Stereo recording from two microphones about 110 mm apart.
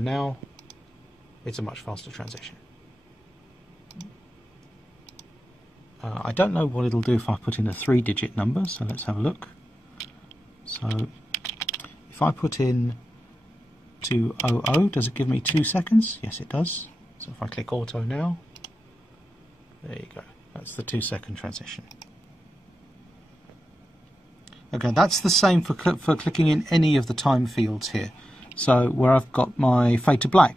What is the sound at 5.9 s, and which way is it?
Speech, 5° left (ahead or behind).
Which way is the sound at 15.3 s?
15° left (ahead or behind).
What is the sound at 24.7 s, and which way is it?
Speech, centre (ahead or behind).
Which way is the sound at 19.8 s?
10° left (ahead or behind).